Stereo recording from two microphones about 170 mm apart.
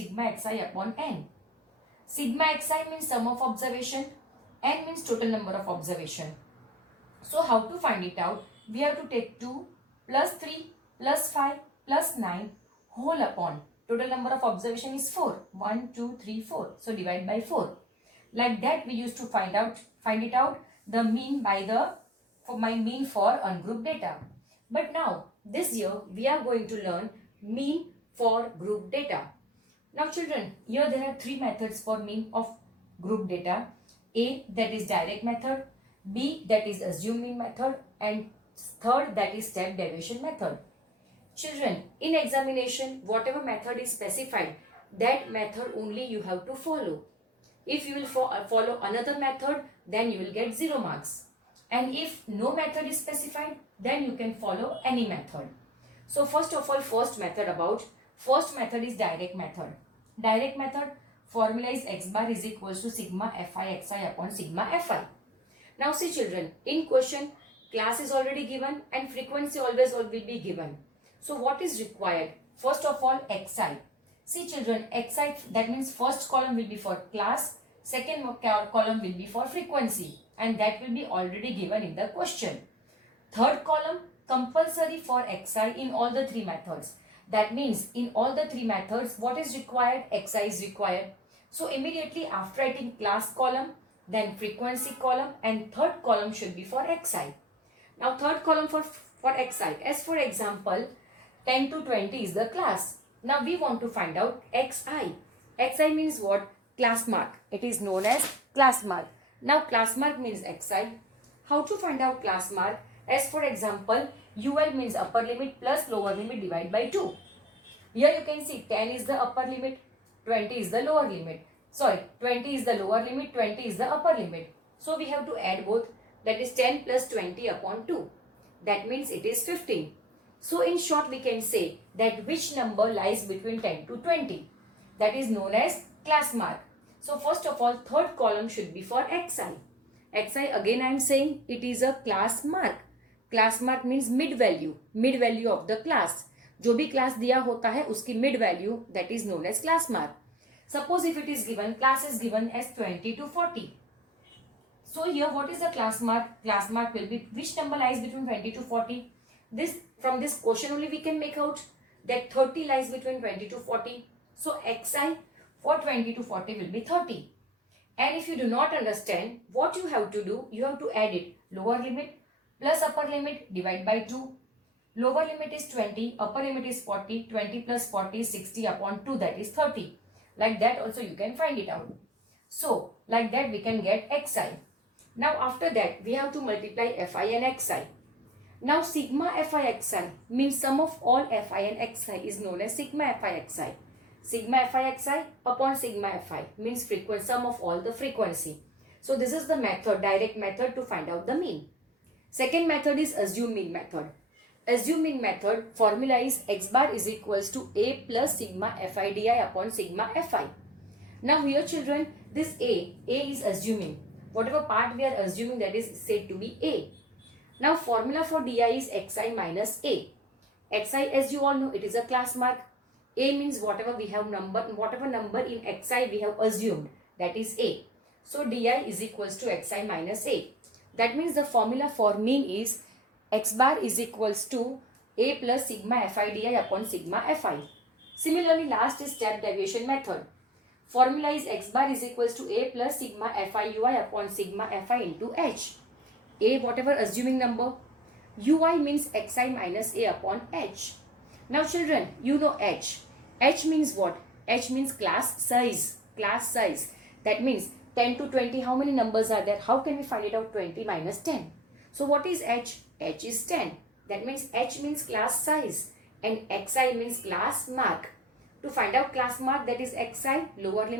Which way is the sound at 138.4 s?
45° right (ahead or behind).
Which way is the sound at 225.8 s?
45° right (ahead or behind).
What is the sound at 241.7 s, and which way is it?
A woman's voice, 25° right (ahead or behind).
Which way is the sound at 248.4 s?
55° right (ahead or behind).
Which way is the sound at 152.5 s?
35° right (ahead or behind).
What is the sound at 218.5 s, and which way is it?
A woman's voice, 35° right (ahead or behind).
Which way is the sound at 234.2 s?
35° right (ahead or behind).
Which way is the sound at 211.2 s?
60° right (ahead or behind).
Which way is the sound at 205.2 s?
55° right (ahead or behind).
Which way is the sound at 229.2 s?
45° right (ahead or behind).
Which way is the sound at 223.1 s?
50° right (ahead or behind).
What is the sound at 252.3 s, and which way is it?
A woman's voice, 50° right (ahead or behind).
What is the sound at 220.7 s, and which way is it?
A woman's voice, 45° right (ahead or behind).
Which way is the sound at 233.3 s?
20° right (ahead or behind).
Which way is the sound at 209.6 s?
50° right (ahead or behind).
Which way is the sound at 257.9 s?
20° right (ahead or behind).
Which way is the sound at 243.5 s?
40° right (ahead or behind).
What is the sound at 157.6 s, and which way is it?
A woman's voice, 35° right (ahead or behind).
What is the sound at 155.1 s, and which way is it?
A woman's voice, 35° right (ahead or behind).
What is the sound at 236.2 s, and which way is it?
A woman's voice, 50° right (ahead or behind).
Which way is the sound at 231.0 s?
55° right (ahead or behind).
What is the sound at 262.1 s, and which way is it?
A woman's voice, 55° right (ahead or behind).